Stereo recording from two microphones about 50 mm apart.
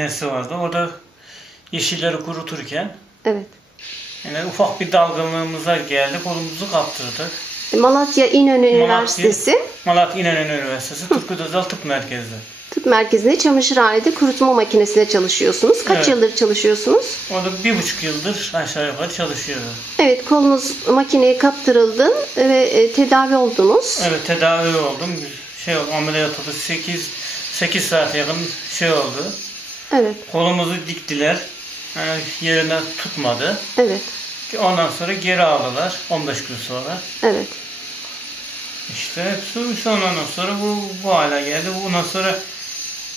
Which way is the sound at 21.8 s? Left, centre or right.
Centre.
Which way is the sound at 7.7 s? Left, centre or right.
Centre.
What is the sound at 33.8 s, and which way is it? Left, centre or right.
Speech, centre.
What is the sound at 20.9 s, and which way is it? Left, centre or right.
Speech, centre.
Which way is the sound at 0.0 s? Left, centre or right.
Centre.